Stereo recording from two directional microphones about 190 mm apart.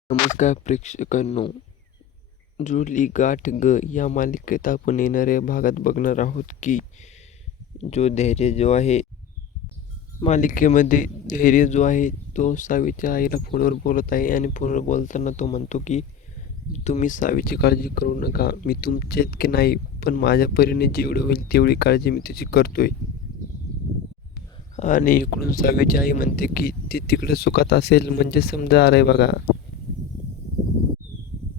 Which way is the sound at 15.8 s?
35° left (ahead or behind).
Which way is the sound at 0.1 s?
40° left (ahead or behind).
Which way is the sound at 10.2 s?
40° left (ahead or behind).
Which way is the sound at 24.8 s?
40° left (ahead or behind).